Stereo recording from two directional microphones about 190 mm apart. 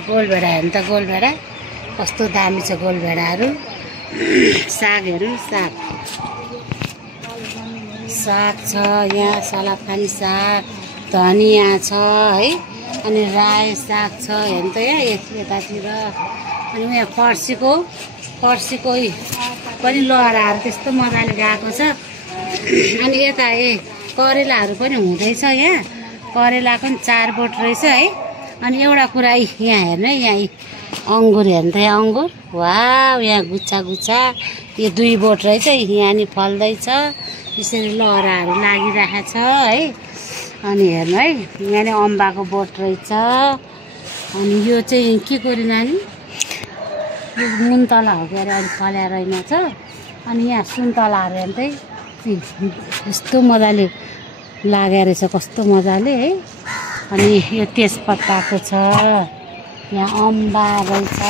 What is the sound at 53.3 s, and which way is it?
A woman's voice, 45° left (ahead or behind).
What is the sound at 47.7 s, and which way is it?
A woman's voice, 60° left (ahead or behind).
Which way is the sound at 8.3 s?
60° right (ahead or behind).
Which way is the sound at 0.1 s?
55° right (ahead or behind).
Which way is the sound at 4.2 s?
80° right.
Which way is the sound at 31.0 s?
40° right (ahead or behind).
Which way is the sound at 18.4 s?
50° right (ahead or behind).